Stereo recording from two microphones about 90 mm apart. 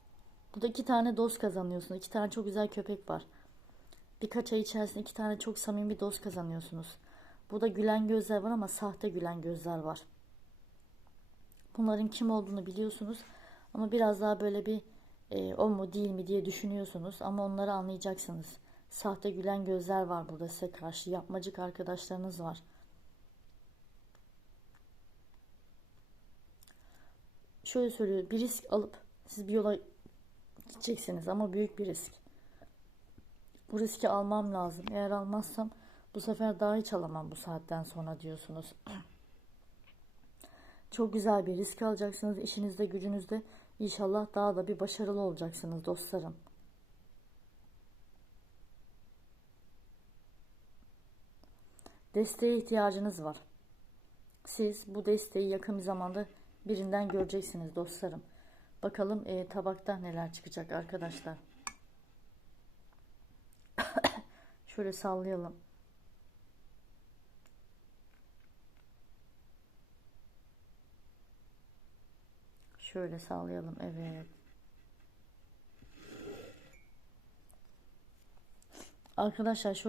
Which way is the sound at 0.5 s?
45° right (ahead or behind).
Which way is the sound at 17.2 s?
30° right (ahead or behind).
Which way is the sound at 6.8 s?
40° right (ahead or behind).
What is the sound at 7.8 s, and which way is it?
A woman's voice, 40° right (ahead or behind).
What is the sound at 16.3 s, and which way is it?
A woman's voice, 60° right (ahead or behind).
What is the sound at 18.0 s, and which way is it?
A woman's voice, 45° right (ahead or behind).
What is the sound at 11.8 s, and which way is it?
A woman's voice, 40° right (ahead or behind).